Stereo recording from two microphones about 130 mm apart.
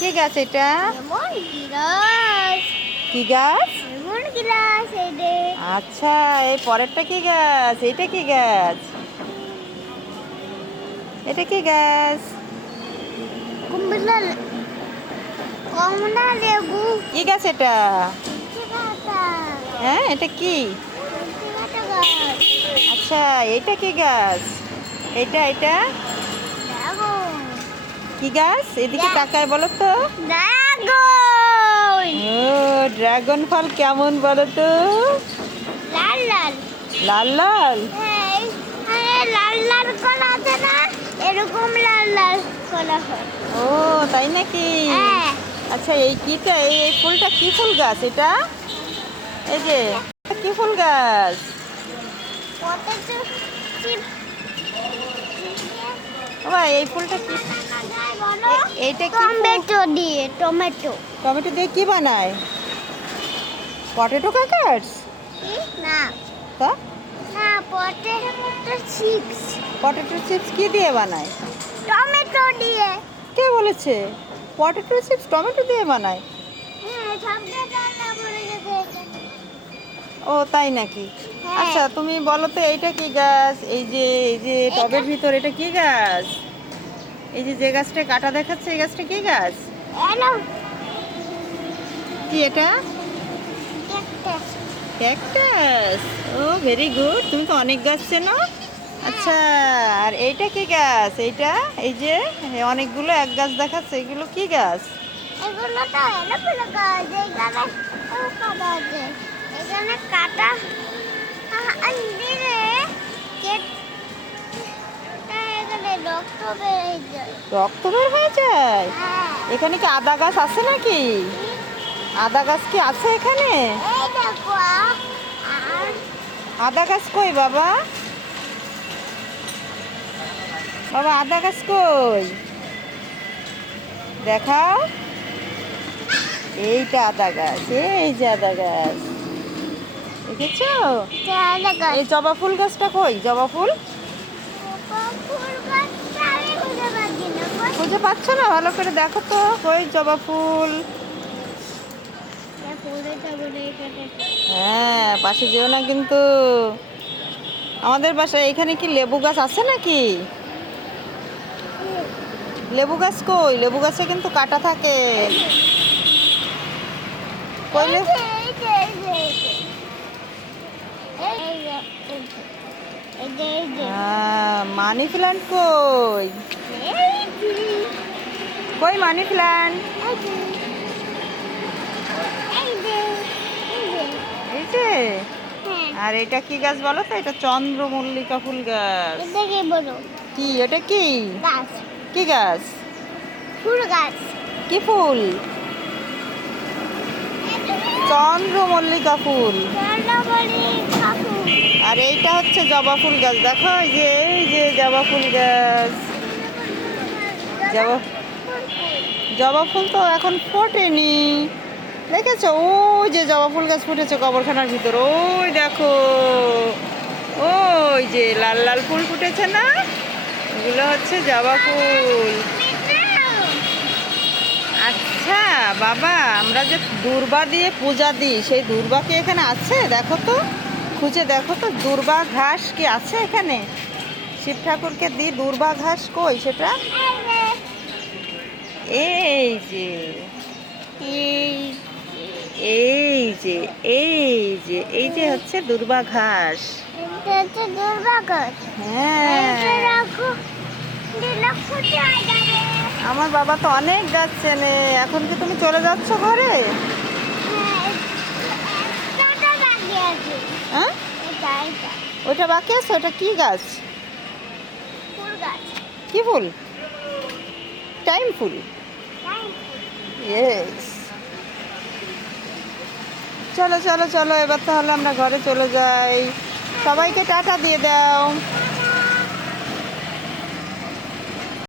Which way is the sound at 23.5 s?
40° right (ahead or behind).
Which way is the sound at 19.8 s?
50° right (ahead or behind).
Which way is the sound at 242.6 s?
15° right (ahead or behind).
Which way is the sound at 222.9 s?
85° left.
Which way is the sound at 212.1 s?
30° right (ahead or behind).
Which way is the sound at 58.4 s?
45° left (ahead or behind).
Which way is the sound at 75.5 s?
40° right (ahead or behind).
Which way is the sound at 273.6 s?
25° right (ahead or behind).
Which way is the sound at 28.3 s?
50° right (ahead or behind).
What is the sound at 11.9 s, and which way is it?
A child's voice, 20° right (ahead or behind).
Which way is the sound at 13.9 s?
30° right (ahead or behind).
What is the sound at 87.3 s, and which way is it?
Speech, 15° right (ahead or behind).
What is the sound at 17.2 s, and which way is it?
A woman's voice, 45° right (ahead or behind).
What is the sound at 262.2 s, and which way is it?
A woman's voice, 30° right (ahead or behind).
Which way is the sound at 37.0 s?
35° right (ahead or behind).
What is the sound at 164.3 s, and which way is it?
Speech, 30° right (ahead or behind).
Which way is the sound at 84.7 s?
60° right (ahead or behind).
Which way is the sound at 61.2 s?
30° right (ahead or behind).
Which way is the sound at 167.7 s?
25° right (ahead or behind).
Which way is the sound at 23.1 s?
40° right (ahead or behind).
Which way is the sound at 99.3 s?
30° right (ahead or behind).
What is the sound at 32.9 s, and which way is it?
Speech, 50° right (ahead or behind).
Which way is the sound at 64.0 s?
35° right (ahead or behind).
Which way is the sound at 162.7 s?
35° right (ahead or behind).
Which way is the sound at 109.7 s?
20° right (ahead or behind).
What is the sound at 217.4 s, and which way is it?
Speech, 10° right (ahead or behind).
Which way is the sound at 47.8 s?
30° right (ahead or behind).